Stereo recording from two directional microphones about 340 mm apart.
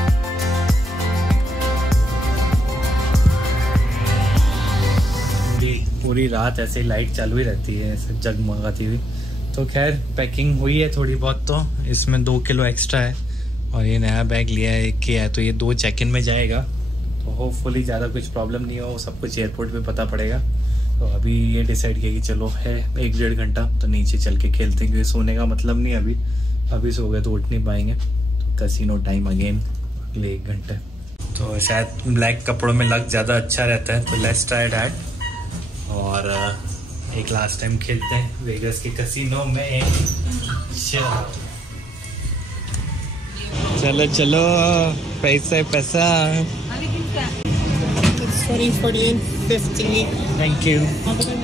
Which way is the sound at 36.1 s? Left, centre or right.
Centre.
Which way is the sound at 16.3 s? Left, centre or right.
Right.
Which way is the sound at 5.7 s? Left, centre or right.
Right.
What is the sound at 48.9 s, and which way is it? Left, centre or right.
Speech, centre.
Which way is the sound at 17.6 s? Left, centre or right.
Centre.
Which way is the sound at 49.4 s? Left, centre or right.
Centre.